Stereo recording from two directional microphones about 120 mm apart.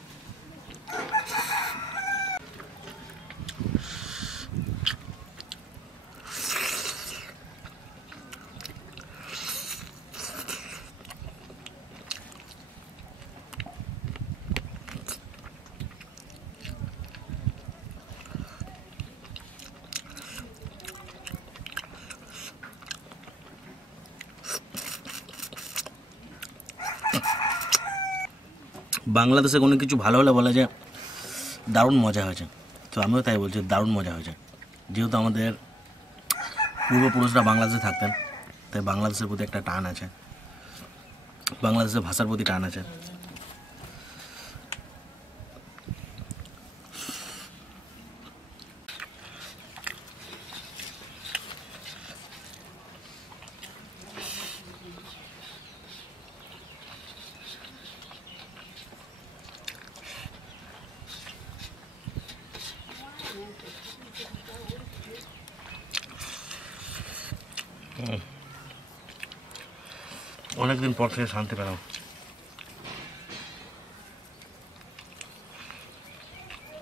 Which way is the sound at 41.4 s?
5° right (ahead or behind).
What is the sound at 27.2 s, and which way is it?
Chicken, 30° left (ahead or behind).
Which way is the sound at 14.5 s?
5° right (ahead or behind).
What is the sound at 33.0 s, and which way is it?
Speech, centre (ahead or behind).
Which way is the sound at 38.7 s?
Centre (ahead or behind).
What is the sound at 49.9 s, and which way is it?
Biting, 10° right (ahead or behind).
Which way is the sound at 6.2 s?
Centre (ahead or behind).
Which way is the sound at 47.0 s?
Centre (ahead or behind).